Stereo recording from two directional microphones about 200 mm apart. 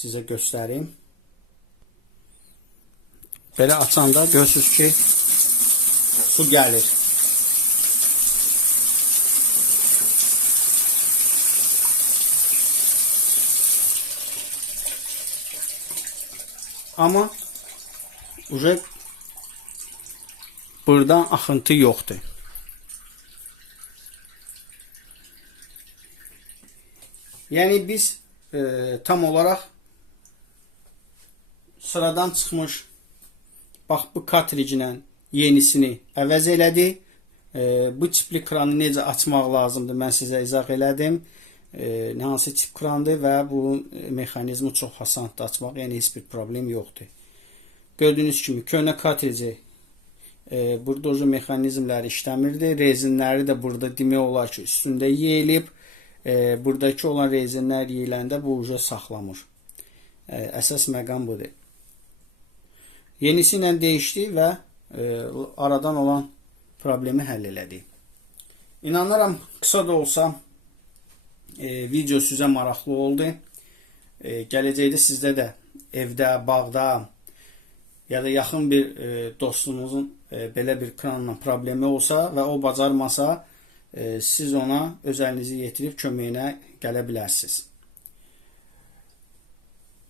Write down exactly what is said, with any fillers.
sizə göstərim. Belə açanda görürsünüz ki, su gəlir. Amma uje buradan axıntı yoxdur. Yəni biz e, tam olaraq sıradan çıxmış bax bu kartriclə yenisini əvəz elədi. E, bu çipli kranı necə açmaq lazımdır mən sizə izah elədim. E, hansı çip krandır və bu mexanizmi çox asandır açmaq. Yəni heç bir problem yoxdur. Gördüyünüz kimi köhnə kartrici e, burada o mexanizmləri işləmirdi. Rezinləri də burada demək olar ki üstündə yeyilib. E, buradakı olan rezinlər yeyiləndə bu uca saxlamır. E, əsas məqam budur. Yenisi ilə değişdi və e, aradan olan problemi həll elədi. İnanıram qısa da olsa e, video sizə maraqlı oldu. E, gələcəkdə sizdə də evdə, bağda ya da yaxın bir e, dostunuzun e, belə bir kranla problemi olsa və o bacarmasa siz ona öz əlinizi yetirib köməyinə gələ bilərsiniz.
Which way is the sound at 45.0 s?
35° left (ahead or behind).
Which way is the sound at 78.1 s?
40° left (ahead or behind).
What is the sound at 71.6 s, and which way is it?
Speech, 30° left (ahead or behind).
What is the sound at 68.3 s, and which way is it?
Speech, 25° left (ahead or behind).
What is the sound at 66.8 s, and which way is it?
Speech, 40° left (ahead or behind).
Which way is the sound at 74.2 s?
35° left (ahead or behind).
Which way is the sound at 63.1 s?
30° left (ahead or behind).